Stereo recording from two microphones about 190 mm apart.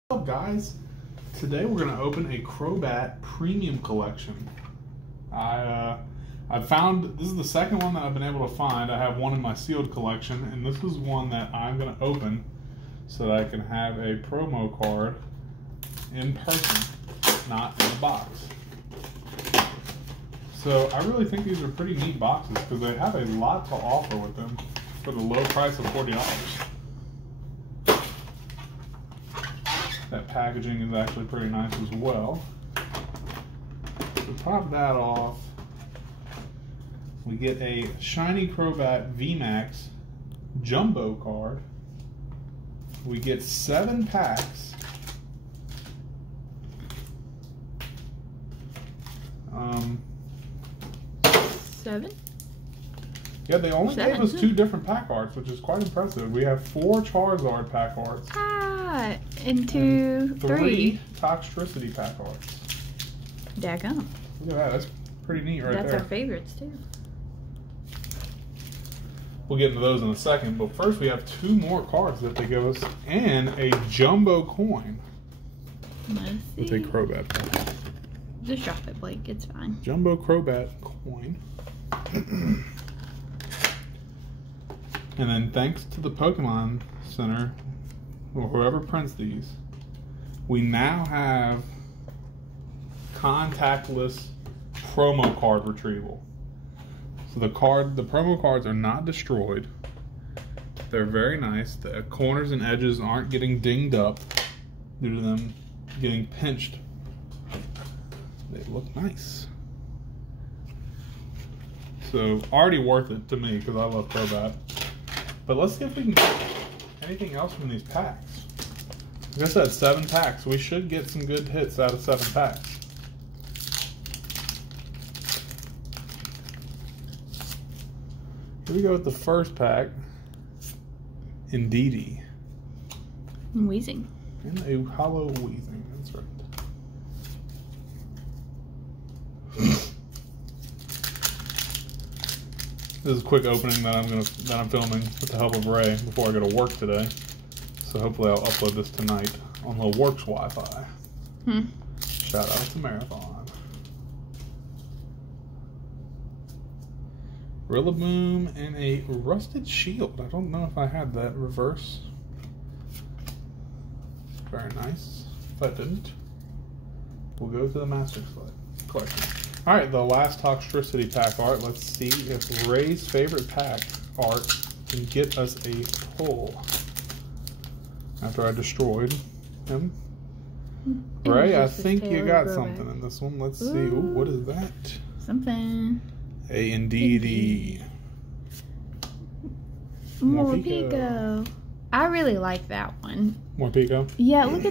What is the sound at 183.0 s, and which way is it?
Speech, 45° right (ahead or behind).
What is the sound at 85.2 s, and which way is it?
Speech, 35° right (ahead or behind).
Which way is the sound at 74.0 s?
55° right (ahead or behind).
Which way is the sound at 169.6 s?
50° right (ahead or behind).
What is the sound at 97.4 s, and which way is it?
Speech, 60° right (ahead or behind).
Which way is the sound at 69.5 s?
35° right (ahead or behind).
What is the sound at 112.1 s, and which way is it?
Speech, 70° right (ahead or behind).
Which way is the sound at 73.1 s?
40° right (ahead or behind).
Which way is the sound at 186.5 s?
50° right (ahead or behind).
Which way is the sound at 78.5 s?
5° left (ahead or behind).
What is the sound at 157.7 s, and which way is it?
Speech, 65° right (ahead or behind).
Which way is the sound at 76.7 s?
55° right (ahead or behind).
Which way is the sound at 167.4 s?
55° right (ahead or behind).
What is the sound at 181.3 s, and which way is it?
Speech, 45° right (ahead or behind).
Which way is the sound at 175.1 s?
45° right (ahead or behind).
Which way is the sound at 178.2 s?
50° right (ahead or behind).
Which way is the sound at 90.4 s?
50° right (ahead or behind).